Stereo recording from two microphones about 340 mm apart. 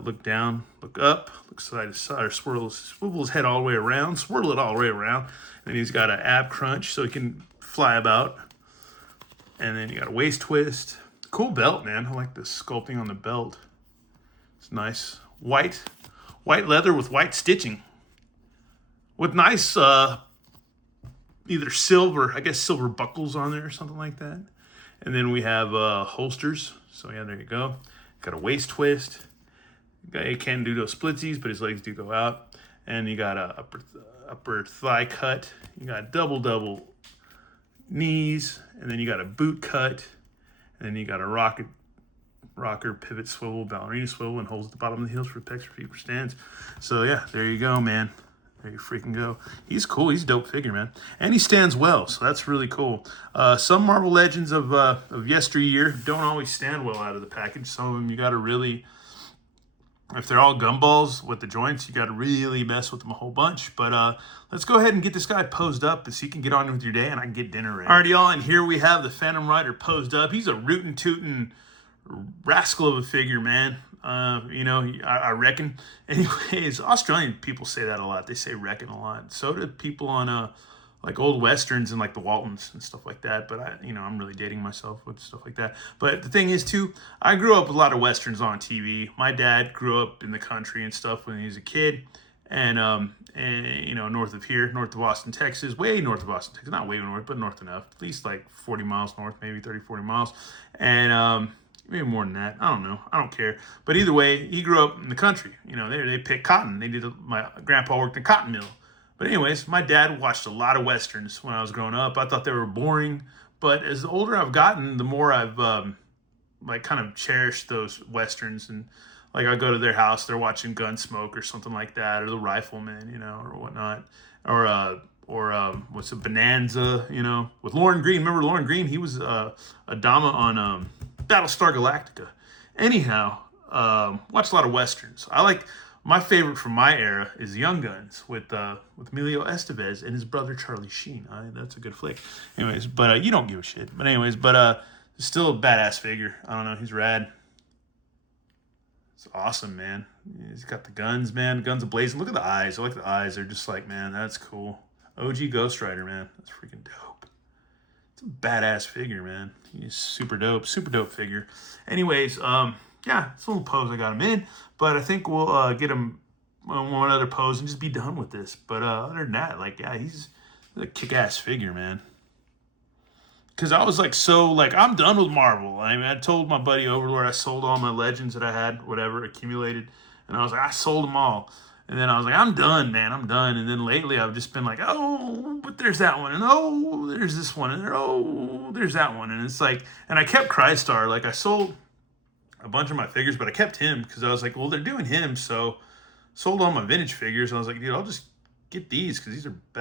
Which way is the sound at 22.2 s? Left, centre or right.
Centre.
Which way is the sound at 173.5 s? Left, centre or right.
Centre.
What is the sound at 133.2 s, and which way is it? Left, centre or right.
Speech, centre.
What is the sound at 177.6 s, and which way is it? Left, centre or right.
Speech, centre.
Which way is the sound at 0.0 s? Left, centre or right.
Centre.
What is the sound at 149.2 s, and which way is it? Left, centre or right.
Speech, centre.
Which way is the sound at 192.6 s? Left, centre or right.
Centre.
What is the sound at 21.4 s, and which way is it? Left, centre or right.
Speech, centre.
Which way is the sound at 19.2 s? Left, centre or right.
Centre.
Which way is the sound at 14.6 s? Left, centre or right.
Centre.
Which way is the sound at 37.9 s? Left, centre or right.
Centre.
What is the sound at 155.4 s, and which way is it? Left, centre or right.
Speech, centre.